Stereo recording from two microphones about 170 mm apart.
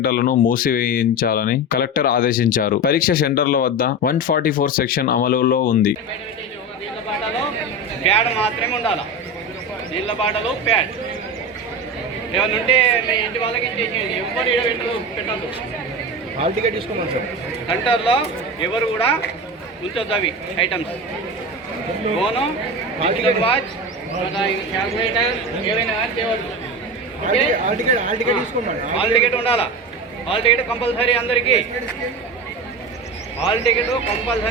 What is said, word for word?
సెంటర్లను మూసివేయించాలని collector ఆదేశించారు. పరీక్ష సెంటర్ల వద్ద వన్ ఫార్టీ ఫోర్ సెక్షన్ అమలులో ఉంది. ప్యాడ్ మాత్రమే ఉండాలి. నీళ్ళ బాటలో ప్యాడ్ ఏమైనా ఉంటే మీ ఇంటి వాళ్ళకి ఇచ్చేసేయండి. ఎవరు ఈడ పెట్టదు పెట్టద్దు. హాల్ టికెట్ తీసుకోమని సార్. సెంటర్లో ఎవరు కూడా ఉంచొద్దు అవి ఐటమ్స్. ఫోను, వాచ్, క్యాల్కులేటర్ ఏవైనా కానీ చేయవద్దు. హాల్ టికెట్ హాల్ టికెట్ తీసుకోమని. హాల్ టికెట్ ఉండాలా. హాల్ టికెట్ కంపల్సరీ అందరికీ. Hall ticket compulsory.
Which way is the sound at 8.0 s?
35° left (ahead or behind).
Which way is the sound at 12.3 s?
35° left (ahead or behind).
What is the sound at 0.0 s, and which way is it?
Speech, 60° left (ahead or behind).